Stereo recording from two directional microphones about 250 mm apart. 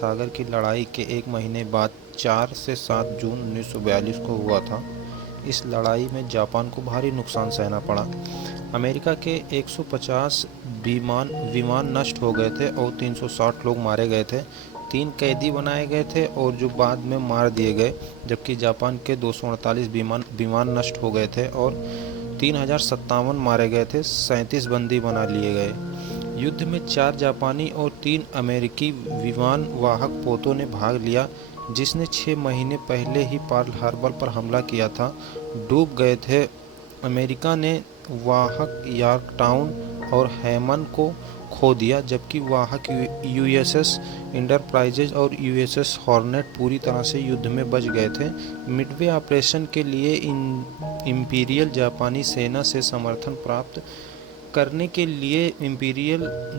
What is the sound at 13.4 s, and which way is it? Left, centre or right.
A man's voice, right.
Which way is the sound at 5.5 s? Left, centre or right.
Right.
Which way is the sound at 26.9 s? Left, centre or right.
Right.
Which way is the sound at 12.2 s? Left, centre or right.
Right.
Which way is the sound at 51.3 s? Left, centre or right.
Right.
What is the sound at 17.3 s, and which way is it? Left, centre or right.
A man's voice, right.